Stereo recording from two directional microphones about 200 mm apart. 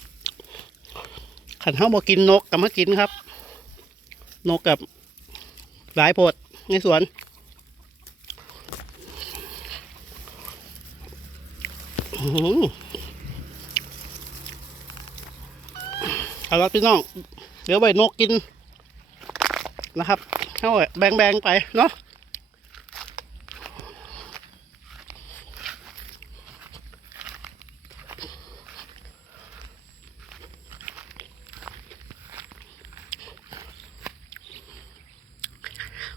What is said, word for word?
ขันเฮาบ่กินนกกับมากินครับนกกับหลายโพดในสวนเอาละพี่น้องเดี๋ยวไปนกกินนะครับเฮาแบ่งๆไปเนาะ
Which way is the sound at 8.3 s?
15° left (ahead or behind).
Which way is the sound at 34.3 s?
20° left (ahead or behind).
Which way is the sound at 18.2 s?
20° left (ahead or behind).